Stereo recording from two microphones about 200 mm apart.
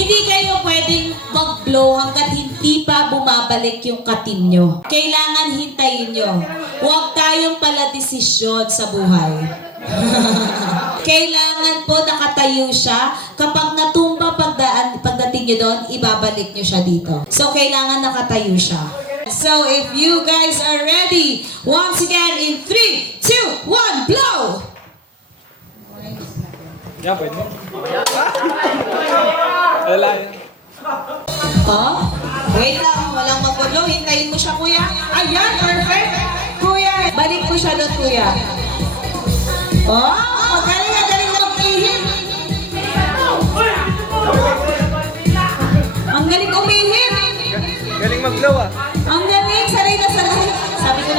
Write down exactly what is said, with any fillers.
Hindi kayo pwedeng mag-blow hanggat hindi pa bumabalik yung katin nyo. Kailangan hintayin nyo. Huwag tayong pala desisyon sa buhay. Kailangan po nakatayo siya. Kapag natumba pagdaan, pagdating nyo doon, ibabalik nyo siya dito. So, kailangan nakatayo siya. So, if you guys are ready, once again, in three, two, one, blow! Ya, pwede mo. Wala yan. Oh? Wait lang, walang mag-blow. Hintayin mo siya, kuya. Ayan, perfect. Kuya, balik mo siya doon, kuya. Oh, magaling, magaling na umihip. Ang galing umihip. Galing mag-blow, ah. Ang galing, sanay na sanay. Sabi ko na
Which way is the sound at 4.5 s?
50° right (ahead or behind).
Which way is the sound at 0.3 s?
50° right (ahead or behind).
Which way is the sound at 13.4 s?
50° right (ahead or behind).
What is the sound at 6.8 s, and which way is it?
Speech, 50° right (ahead or behind).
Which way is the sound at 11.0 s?
50° right (ahead or behind).